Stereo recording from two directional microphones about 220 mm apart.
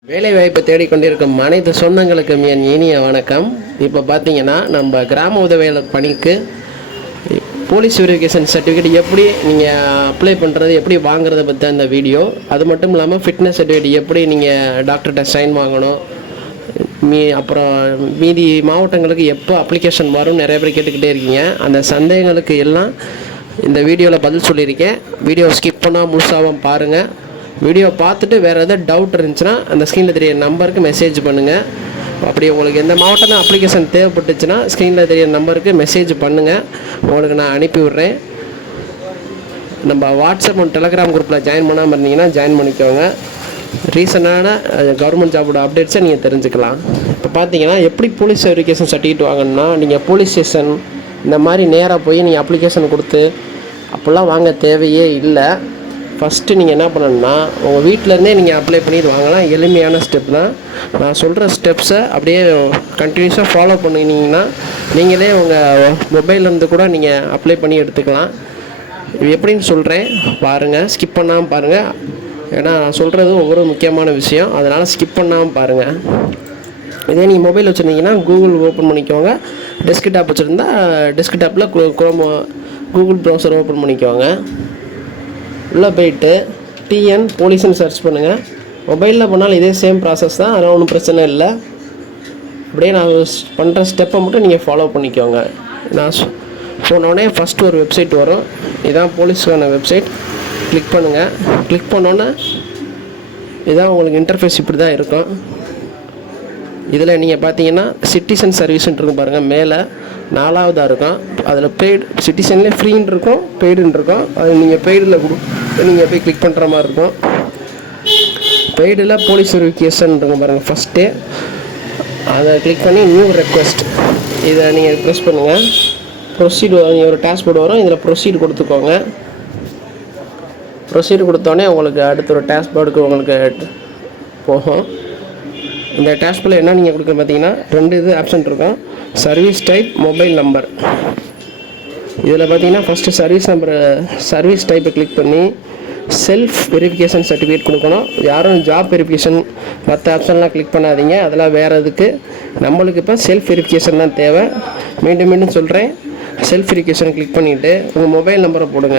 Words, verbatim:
வேலைவாய்ப்பு தேடிக்கொண்டிருக்கும் அனைத்து சொந்தங்களுக்கும் என் இனிய வணக்கம். இப்போ பார்த்தீங்கன்னா நம்ம கிராம உதவியாளர் பணிக்கு போலீஸ் வெரிஃபிகேஷன் சர்டிஃபிகேட் எப்படி நீங்கள் அப்ளை பண்ணுறது, எப்படி வாங்குறத பற்றி தான் இந்த வீடியோ. அது மட்டும் இல்லாமல் ஃபிட்னஸ் சர்டிஃபிகேட் எப்படி நீங்கள் டாக்டர்கிட்ட சைன் வாங்கணும், மீ அப்புறம் மீதி மாவட்டங்களுக்கு எப்போ அப்ளிகேஷன் வரும் நிறைய பேர் கேட்டுக்கிட்டே இருக்கீங்க. அந்த சந்தேகங்களுக்கு எல்லாம் இந்த வீடியோவில் பதில் சொல்லியிருக்கேன். வீடியோ ஸ்கிப் பண்ணால் முழுசாகவும் பாருங்கள். வீடியோ பார்த்துட்டு வேறு எதாவது டவுட் இருந்துச்சுன்னா அந்த ஸ்க்ரீனில் தெரிய நம்பருக்கு மெசேஜ் பண்ணுங்கள். அப்படி உங்களுக்கு எந்த மாவட்டம் அப்ளிகேஷன் தேவைப்பட்டுச்சுன்னா ஸ்க்ரீனில் தெரிய நம்பருக்கு மெசேஜ் பண்ணுங்கள், உங்களுக்கு நான் அனுப்பி விட்றேன். நம்ம வாட்ஸ்அப் மற்றும் டெலகிராம் குரூப்பில் ஜாயின் பண்ணாமல் இருந்தீங்கன்னா ஜாயின் பண்ணிக்கோங்க. ரீசனான கவர்மெண்ட் ஜாபோட அப்டேட்ஸை நீங்கள் தெரிஞ்சுக்கலாம். இப்போ பார்த்தீங்கன்னா எப்படி போலீஸ் வெரிஃபிகேஷன் சர்டிஃபிகேட் வாங்கணும்னா, நீங்கள் போலீஸ் ஸ்டேஷன் இந்த மாதிரி நேராக போய் நீங்கள் அப்ளிகேஷன் கொடுத்து அப்படிலாம் வாங்க தேவையே இல்லை. ஃபஸ்ட்டு நீங்கள் என்ன பண்ணணும்னா உங்கள் வீட்டிலேருந்தே நீங்கள் அப்ளை பண்ணிட்டு வாங்கலாம். எளிமையான ஸ்டெப் தான். நான் சொல்கிற ஸ்டெப்ஸை அப்படியே கண்டினியூஸாக ஃபாலோ பண்ணிங்கன்னா நீங்களே உங்கள் மொபைல்லேருந்து கூட நீங்கள் அப்ளை பண்ணி எடுத்துக்கலாம். இது எப்படின்னு சொல்கிறேன் பாருங்கள், ஸ்கிப் பண்ணாமல் பாருங்கள். ஏன்னா நான் சொல்கிறது ஒவ்வொரு முக்கியமான விஷயம், அதனால் ஸ்கிப் பண்ணாமல் பாருங்கள். இதே நீங்கள் மொபைல் வச்சுருந்தீங்கன்னா கூகுள் ஓப்பன் பண்ணிக்கோங்க. டெஸ்க்டாப் வச்சுருந்தா டெஸ்க்டாப்பில் குரோம் கூகுள் ப்ரௌசர் ஓப்பன் பண்ணிக்கோங்க. உள்ளே போயிட்டு டிஎன் போலீஸ்ன்னு சர்ச் பண்ணுங்கள். மொபைலில் பண்ணாலும் இதே சேம் ப்ராசஸ் தான், அதெல்லாம் ஒன்றும் பிரச்சனை இல்லை. அப்படியே நான் பண்ணுற ஸ்டெப்பை மட்டும் நீங்கள் ஃபாலோ பண்ணிக்கோங்க. நான் சொன்னோடனே ஃபஸ்ட்டு ஒரு வெப்சைட் வரும். இதுதான் போலீஸுக்கான வெப்சைட். கிளிக் பண்ணுங்கள். கிளிக் பண்ணோன்னே இதுதான் உங்களுக்கு இன்டர்ஃபேஸ் இப்படி தான் இருக்கும். இதில் நீங்கள் பார்த்தீங்கன்னா சிட்டிசன் சர்வீஸ்ன்னு இருக்கும் பாருங்கள், மேலே நாலாவதாக இருக்கும். அதில் பெய்டு சிட்டிசன்லேயே ஃப்ரீன்னு இருக்கும், பெய்டுன்னு இருக்கும். அது நீங்கள் பெய்டில் கொடு நீங்கள் போய் கிளிக் பண்ணுற மாதிரி இருக்கும். பெய்டில் போலீஸ் வெரிஃபிகேஷன் இருக்கும் பாருங்கள் ஃபஸ்ட்டே, அதை கிளிக் பண்ணி நியூ ரெக்வெஸ்ட் இதை நீங்கள் ப்ரெஸ் பண்ணுங்கள். ப்ரொசீட் நீங்கள் ஒரு டேஷ்போர்டு வரும், இதில் ப்ரொசீட் கொடுத்துக்கோங்க. ப்ரொசீட் கொடுத்தோடனே உங்களுக்கு அடுத்த ஒரு டேஷ்போர்டுக்கு உங்களுக்கு போகும். இந்த டேஷ்போர்டில் என்ன நீங்கள் கொடுக்க பார்த்தீங்கன்னா ரெண்டு இது ஆப்ஷன் இருக்கும். Service type, mobile number. இதில் பார்த்தீங்கன்னா first service number service டைப்பை click பண்ணி செல்ஃப் வெரிஃபிகேஷன் சர்டிஃபிகேட் கொடுக்கணும். யாரும் ஜாப் வெரிஃபிகேஷன் மற்ற ஆப்ஷன்லாம் கிளிக் பண்ணாதீங்க, அதெல்லாம் வேறு இதுக்கு. நம்மளுக்கு இப்போ செல்ஃப் வெரிஃபிகேஷன் தான் தேவை. மீண்டும் மீண்டும் சொல்கிறேன், செல்ஃப் வெரிஃபிகேஷன் கிளிக் பண்ணிவிட்டு உங்கள் மொபைல் நம்பரை போடுங்க.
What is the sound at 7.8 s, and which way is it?
Speech, 45° right (ahead or behind).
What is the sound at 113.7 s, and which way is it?
Speech, 45° right (ahead or behind).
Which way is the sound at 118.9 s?
50° right (ahead or behind).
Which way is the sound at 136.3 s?
50° right (ahead or behind).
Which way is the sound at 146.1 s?
45° right (ahead or behind).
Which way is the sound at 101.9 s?
45° right (ahead or behind).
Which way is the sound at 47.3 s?
30° right (ahead or behind).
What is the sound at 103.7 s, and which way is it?
A man's voice, 45° right (ahead or behind).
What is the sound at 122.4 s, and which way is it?
Speech, 45° right (ahead or behind).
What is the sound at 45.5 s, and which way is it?
Speech, 50° right (ahead or behind).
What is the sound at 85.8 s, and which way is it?
Speech, 30° right (ahead or behind).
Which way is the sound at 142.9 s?
45° right (ahead or behind).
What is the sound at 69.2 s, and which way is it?
Speech, 45° right (ahead or behind).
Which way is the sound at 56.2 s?
30° right (ahead or behind).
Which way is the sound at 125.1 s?
30° right (ahead or behind).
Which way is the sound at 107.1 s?
50° right (ahead or behind).